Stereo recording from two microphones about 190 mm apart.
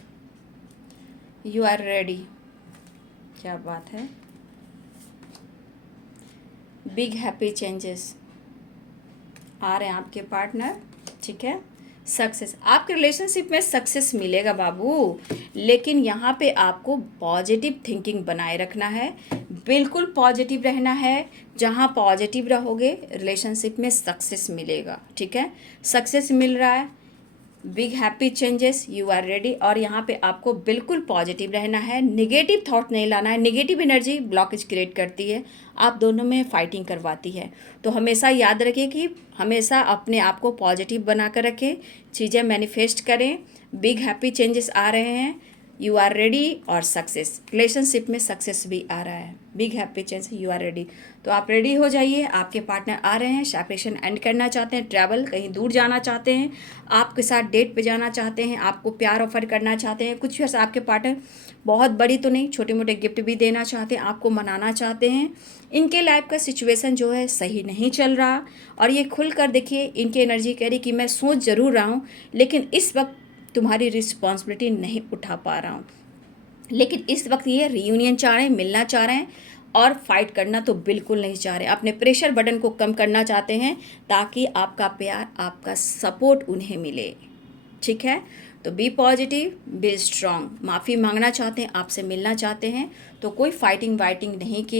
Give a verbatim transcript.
You are ready, क्या बात है। बिग हैप्पी चेंजेस आ रहे हैं आपके पार्टनर, ठीक है। सक्सेस, आपके रिलेशनशिप में सक्सेस मिलेगा बाबू, लेकिन यहाँ पे आपको पॉजिटिव थिंकिंग बनाए रखना है, बिल्कुल पॉजिटिव रहना है। जहाँ पॉजिटिव रहोगे रिलेशनशिप में सक्सेस मिलेगा, ठीक है। सक्सेस मिल रहा है, big happy changes, you are ready. और यहाँ पे आपको बिल्कुल पॉजिटिव रहना है, निगेटिव थॉट नहीं लाना है। निगेटिव एनर्जी ब्लॉकेज क्रिएट करती है, आप दोनों में फाइटिंग करवाती है। तो हमेशा याद रखें कि हमेशा अपने आप को पॉजिटिव बना कर रखें, चीज़ें मैनिफेस्ट करें। बिग हैप्पी चेंजेस आ रहे हैं, यू आर रेडी, और सक्सेस, रिलेशनशिप में सक्सेस भी आ रहा है। Big happy change, you are ready. तो आप रेडी हो जाइए, आपके पार्टनर आ रहे हैं। सेपरेशन एंड करना चाहते हैं, ट्रैवल कहीं दूर जाना चाहते हैं, आपके साथ डेट पे जाना चाहते हैं, आपको प्यार ऑफर करना चाहते हैं, कुछ भी। आपके पार्टनर बहुत बड़ी तो नहीं, छोटे मोटे गिफ्ट भी देना चाहते हैं, आपको मनाना चाहते हैं। इनके लाइफ का सिचुएशन जो है सही नहीं चल रहा, और ये खुल कर देखिए, इनकी एनर्जी कह रही कि मैं सोच ज़रूर रहा हूँ, लेकिन इस वक्त तुम्हारी रिस्पॉन्सिबिलिटी नहीं उठा पा रहा हूँ। लेकिन इस वक्त ये रियूनियन चाह रहे हैं, मिलना चाह रहे हैं, और फाइट करना तो बिल्कुल नहीं चाह रहे। अपने प्रेशर बटन को कम करना चाहते हैं, ताकि आपका प्यार, आपका सपोर्ट उन्हें मिले, ठीक है। तो बी पॉजिटिव, बी स्ट्रॉन्ग। माफ़ी मांगना चाहते हैं, आपसे मिलना चाहते हैं, तो कोई फाइटिंग वाइटिंग नहीं की।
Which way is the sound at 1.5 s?
50° left (ahead or behind).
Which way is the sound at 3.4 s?
50° left (ahead or behind).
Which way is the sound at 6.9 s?
40° left (ahead or behind).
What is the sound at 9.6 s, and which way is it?
A woman's voice, 50° left (ahead or behind).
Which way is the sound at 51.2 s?
55° left (ahead or behind).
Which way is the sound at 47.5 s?
45° left (ahead or behind).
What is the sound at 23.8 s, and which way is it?
A woman's voice, 50° left (ahead or behind).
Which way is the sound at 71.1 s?
45° left (ahead or behind).